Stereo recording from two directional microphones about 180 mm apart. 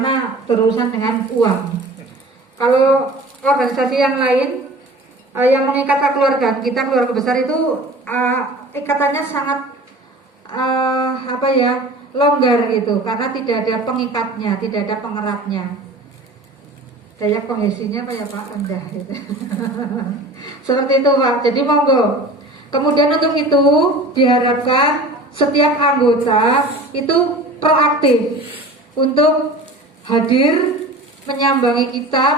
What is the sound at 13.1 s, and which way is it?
A woman's voice, 20° left (ahead or behind).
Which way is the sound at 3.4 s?
Centre (ahead or behind).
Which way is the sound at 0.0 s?
25° left (ahead or behind).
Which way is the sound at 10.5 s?
25° left (ahead or behind).